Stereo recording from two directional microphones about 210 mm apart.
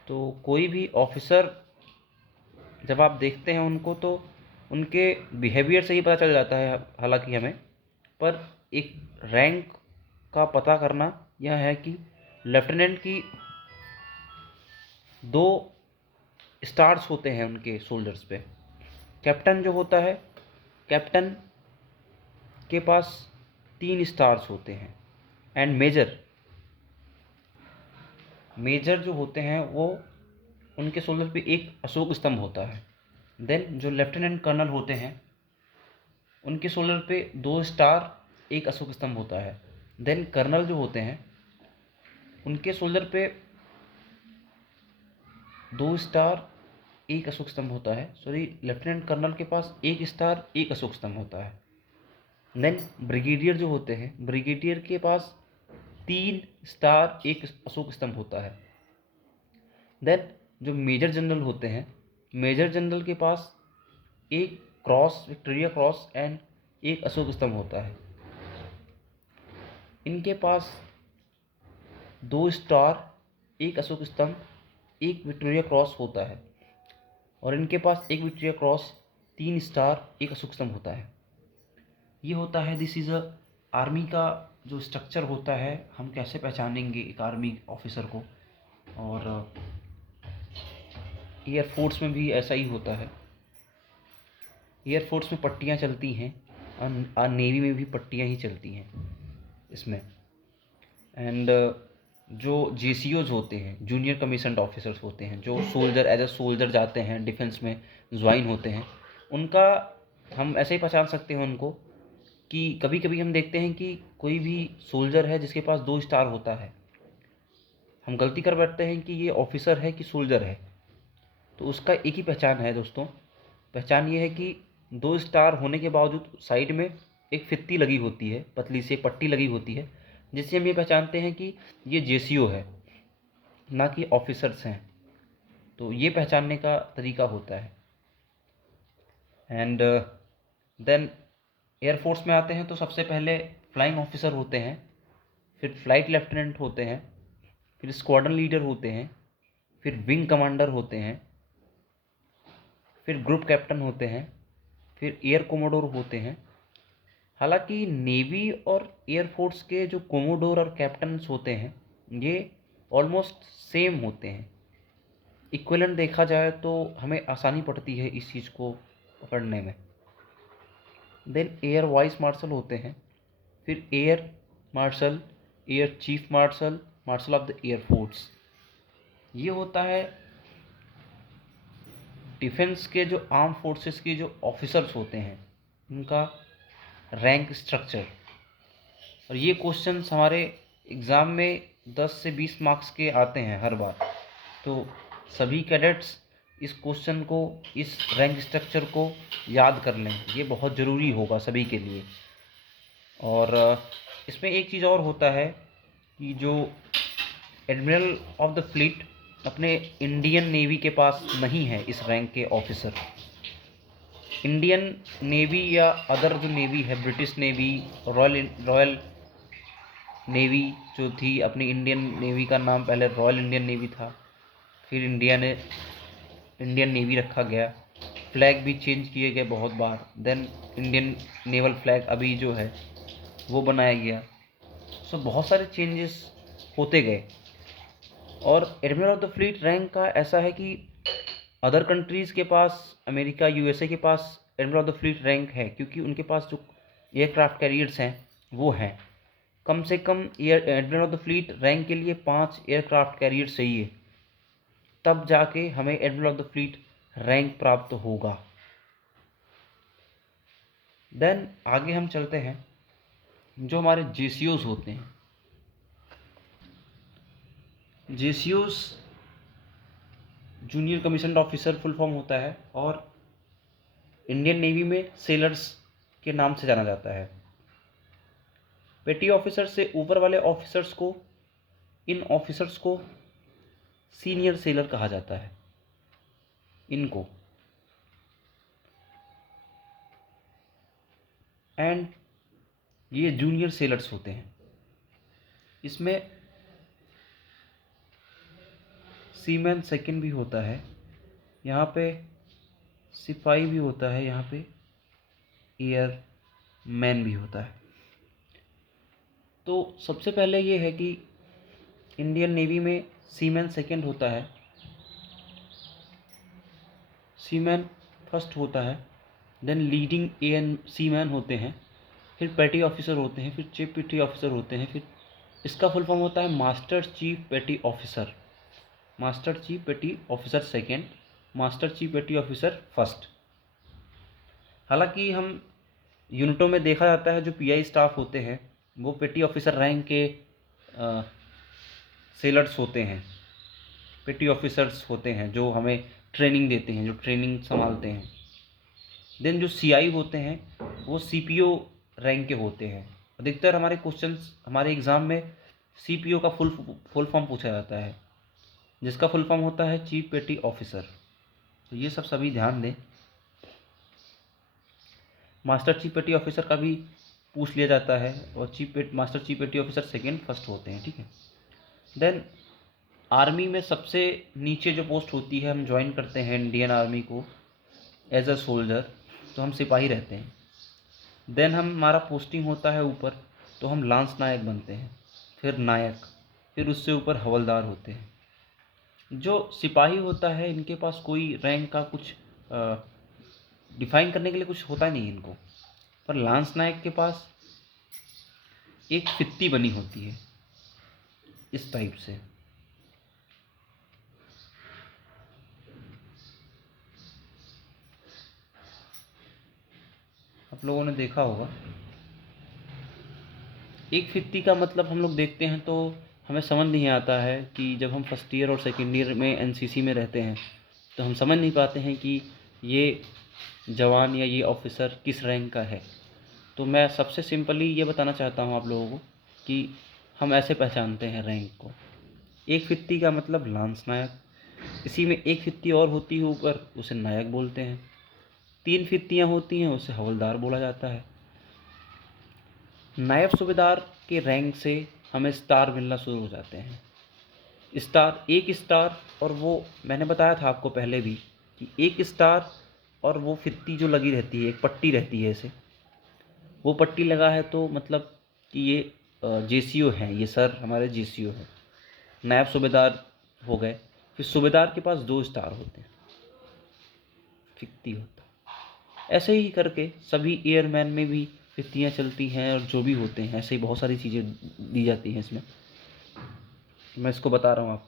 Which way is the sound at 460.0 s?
45° left (ahead or behind).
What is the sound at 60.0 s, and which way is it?
Speech, 45° left (ahead or behind).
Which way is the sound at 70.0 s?
50° left (ahead or behind).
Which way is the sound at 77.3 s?
50° left (ahead or behind).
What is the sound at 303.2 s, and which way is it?
Speech, 55° left (ahead or behind).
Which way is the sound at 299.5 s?
55° left (ahead or behind).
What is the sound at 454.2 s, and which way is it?
Speech, 50° left (ahead or behind).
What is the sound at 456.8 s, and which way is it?
Speech, 50° left (ahead or behind).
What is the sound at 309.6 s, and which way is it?
Speech, 50° left (ahead or behind).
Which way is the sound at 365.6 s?
55° left (ahead or behind).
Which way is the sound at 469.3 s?
50° left (ahead or behind).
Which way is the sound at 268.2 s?
45° left (ahead or behind).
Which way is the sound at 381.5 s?
50° left (ahead or behind).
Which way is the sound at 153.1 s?
50° left (ahead or behind).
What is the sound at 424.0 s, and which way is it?
Speech, 45° left (ahead or behind).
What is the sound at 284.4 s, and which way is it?
Speech, 50° left (ahead or behind).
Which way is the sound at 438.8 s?
45° left (ahead or behind).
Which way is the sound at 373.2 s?
55° left (ahead or behind).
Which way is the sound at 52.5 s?
55° left (ahead or behind).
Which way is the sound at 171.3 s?
55° left (ahead or behind).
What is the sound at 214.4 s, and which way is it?
Speech, 50° left (ahead or behind).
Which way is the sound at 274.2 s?
45° left (ahead or behind).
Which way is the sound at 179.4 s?
50° left (ahead or behind).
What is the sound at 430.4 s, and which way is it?
Speech, 45° left (ahead or behind).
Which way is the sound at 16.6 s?
55° left (ahead or behind).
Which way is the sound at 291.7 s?
50° left (ahead or behind).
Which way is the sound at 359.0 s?
55° left (ahead or behind).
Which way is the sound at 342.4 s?
50° left (ahead or behind).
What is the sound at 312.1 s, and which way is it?
Speech, 50° left (ahead or behind).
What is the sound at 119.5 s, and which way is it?
Speech, 55° left (ahead or behind).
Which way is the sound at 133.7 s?
55° left (ahead or behind).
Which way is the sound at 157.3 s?
55° left (ahead or behind).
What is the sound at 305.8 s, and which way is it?
Speech, 50° left (ahead or behind).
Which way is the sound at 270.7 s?
45° left (ahead or behind).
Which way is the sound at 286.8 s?
50° left (ahead or behind).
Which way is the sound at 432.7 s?
50° left (ahead or behind).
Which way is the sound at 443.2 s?
50° left (ahead or behind).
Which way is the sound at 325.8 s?
45° left (ahead or behind).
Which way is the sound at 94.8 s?
50° left (ahead or behind).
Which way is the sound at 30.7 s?
50° left (ahead or behind).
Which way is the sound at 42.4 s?
50° left (ahead or behind).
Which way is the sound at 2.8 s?
55° left (ahead or behind).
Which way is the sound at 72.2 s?
55° left (ahead or behind).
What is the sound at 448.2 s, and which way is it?
Speech, 45° left (ahead or behind).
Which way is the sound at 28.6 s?
50° left (ahead or behind).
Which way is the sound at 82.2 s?
50° left (ahead or behind).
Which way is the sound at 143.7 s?
50° left (ahead or behind).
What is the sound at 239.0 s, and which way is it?
A man's voice, 55° left (ahead or behind).